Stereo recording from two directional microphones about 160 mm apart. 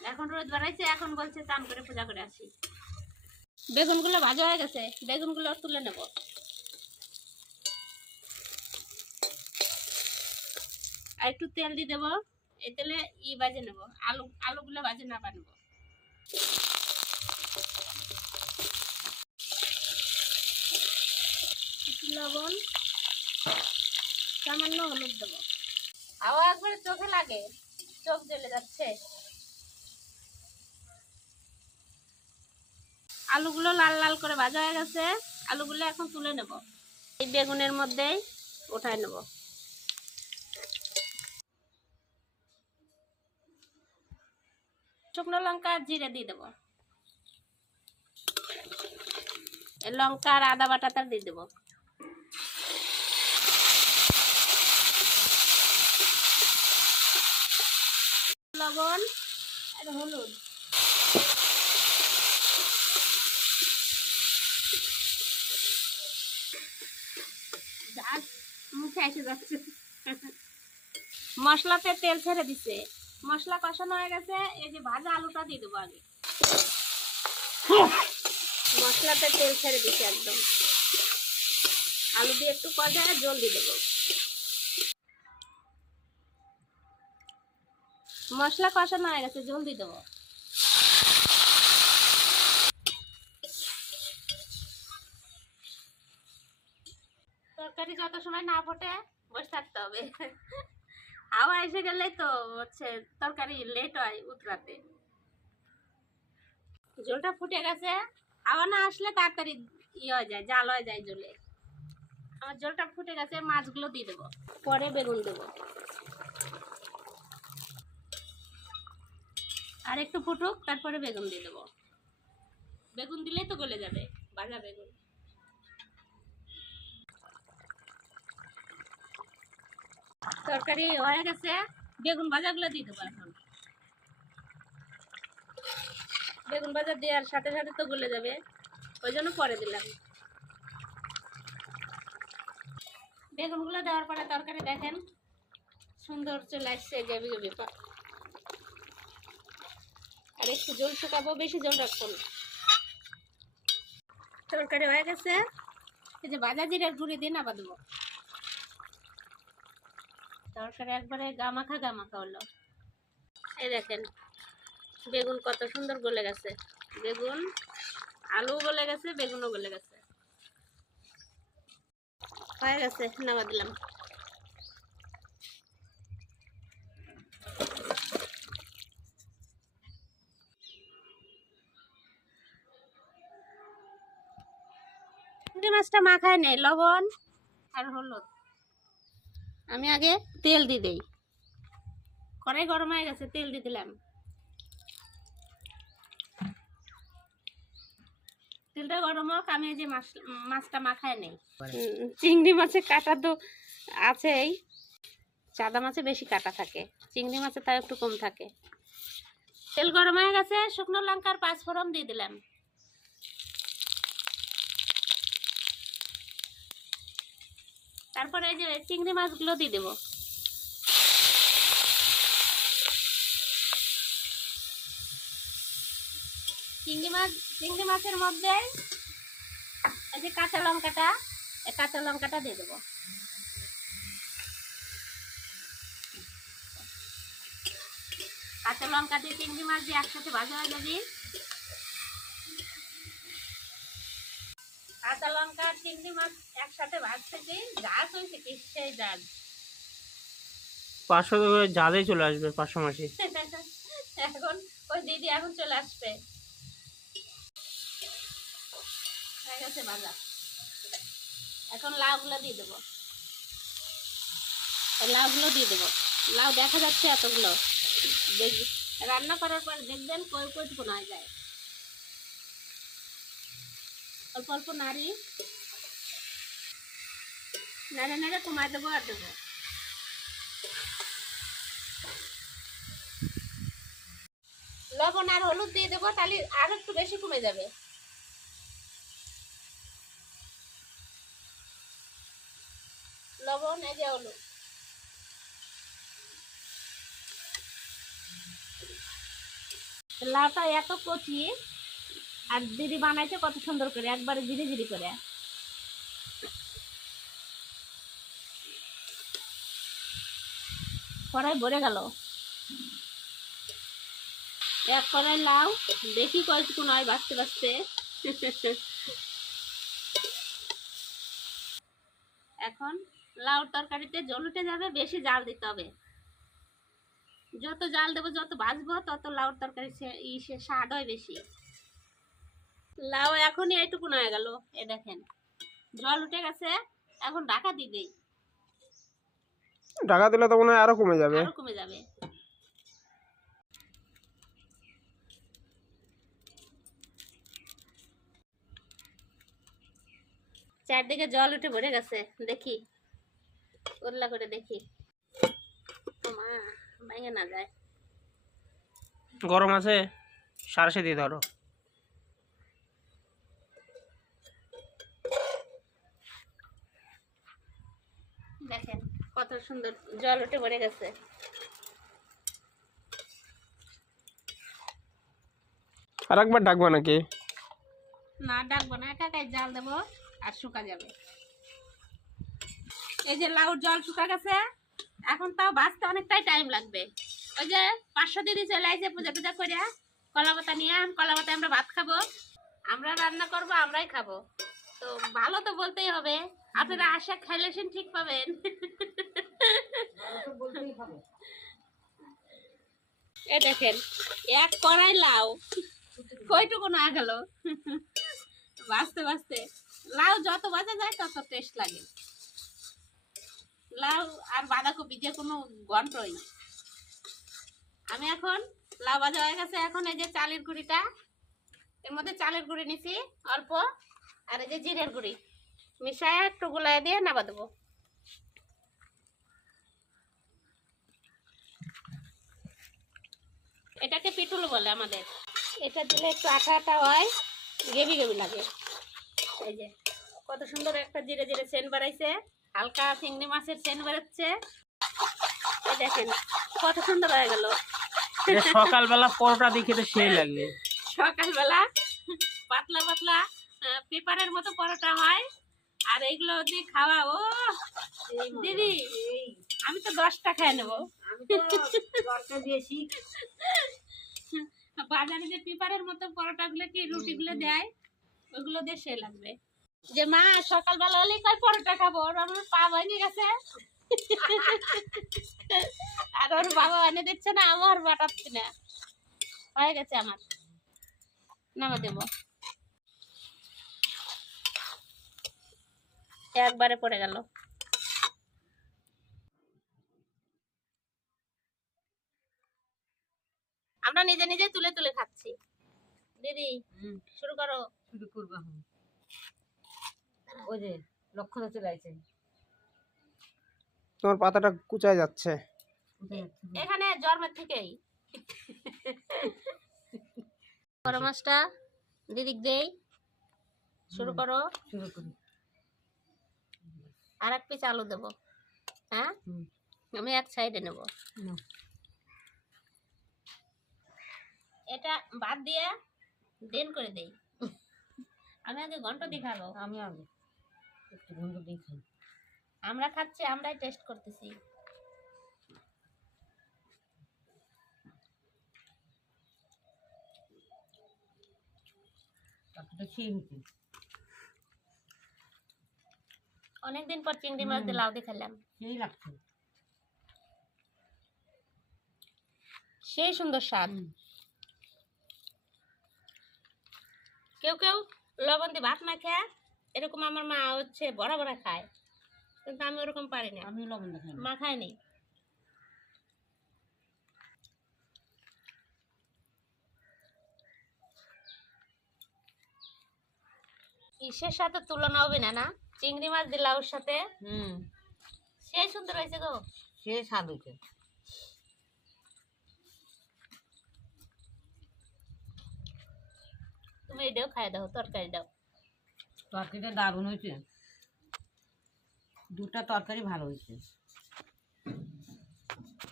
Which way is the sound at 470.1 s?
60° right (ahead or behind).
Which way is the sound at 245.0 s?
20° right (ahead or behind).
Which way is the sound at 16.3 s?
5° right (ahead or behind).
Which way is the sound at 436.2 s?
20° right (ahead or behind).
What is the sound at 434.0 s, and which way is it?
Sheep, 15° right (ahead or behind).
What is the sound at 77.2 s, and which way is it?
Stir, 5° right (ahead or behind).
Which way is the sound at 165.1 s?
Centre (ahead or behind).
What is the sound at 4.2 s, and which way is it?
A woman's voice, 30° right (ahead or behind).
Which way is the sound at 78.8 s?
Centre (ahead or behind).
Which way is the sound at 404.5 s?
35° right (ahead or behind).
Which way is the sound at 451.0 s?
5° right (ahead or behind).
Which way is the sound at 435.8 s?
30° right (ahead or behind).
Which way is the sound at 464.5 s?
20° right (ahead or behind).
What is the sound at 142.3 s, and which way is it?
Drip, 20° right (ahead or behind).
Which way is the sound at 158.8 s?
15° right (ahead or behind).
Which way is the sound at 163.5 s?
Centre (ahead or behind).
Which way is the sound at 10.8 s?
15° right (ahead or behind).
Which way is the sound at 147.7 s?
10° right (ahead or behind).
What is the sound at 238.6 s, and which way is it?
Speech, 5° right (ahead or behind).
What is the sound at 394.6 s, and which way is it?
Speech, 10° right (ahead or behind).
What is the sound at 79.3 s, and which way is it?
Frying, 5° right (ahead or behind).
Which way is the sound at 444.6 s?
Centre (ahead or behind).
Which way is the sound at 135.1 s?
10° right (ahead or behind).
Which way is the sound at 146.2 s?
15° right (ahead or behind).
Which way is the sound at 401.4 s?
15° right (ahead or behind).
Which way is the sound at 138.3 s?
10° right (ahead or behind).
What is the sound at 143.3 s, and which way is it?
A woman's voice, 10° right (ahead or behind).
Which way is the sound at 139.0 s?
10° left (ahead or behind).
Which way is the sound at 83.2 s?
Centre (ahead or behind).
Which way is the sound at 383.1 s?
25° right (ahead or behind).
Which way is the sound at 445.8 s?
10° right (ahead or behind).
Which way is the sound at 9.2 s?
35° right (ahead or behind).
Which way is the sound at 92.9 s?
15° right (ahead or behind).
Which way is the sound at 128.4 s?
35° right (ahead or behind).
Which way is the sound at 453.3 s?
Centre (ahead or behind).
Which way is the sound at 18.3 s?
10° right (ahead or behind).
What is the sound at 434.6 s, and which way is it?
Speech, 20° right (ahead or behind).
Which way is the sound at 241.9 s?
5° right (ahead or behind).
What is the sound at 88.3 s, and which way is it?
Speech, 5° left (ahead or behind).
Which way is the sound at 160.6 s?
10° left (ahead or behind).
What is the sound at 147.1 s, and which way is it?
Speech, 25° right (ahead or behind).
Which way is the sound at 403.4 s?
35° right (ahead or behind).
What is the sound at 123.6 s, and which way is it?
A woman's voice, 35° right (ahead or behind).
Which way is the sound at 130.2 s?
15° right (ahead or behind).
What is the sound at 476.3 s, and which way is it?
Speech, 20° right (ahead or behind).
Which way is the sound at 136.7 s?
10° left (ahead or behind).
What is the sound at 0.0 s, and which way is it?
A woman's voice, centre (ahead or behind).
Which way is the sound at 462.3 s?
10° left (ahead or behind).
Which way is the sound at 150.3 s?
40° right (ahead or behind).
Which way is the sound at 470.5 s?
35° right (ahead or behind).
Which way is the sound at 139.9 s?
10° right (ahead or behind).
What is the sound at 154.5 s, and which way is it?
Speech, 70° right (ahead or behind).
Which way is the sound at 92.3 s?
Centre (ahead or behind).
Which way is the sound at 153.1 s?
5° right (ahead or behind).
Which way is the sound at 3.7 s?
60° right (ahead or behind).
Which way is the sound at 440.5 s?
15° right (ahead or behind).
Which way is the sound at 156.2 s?
25° right (ahead or behind).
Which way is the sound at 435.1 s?
Centre (ahead or behind).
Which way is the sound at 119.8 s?
10° left (ahead or behind).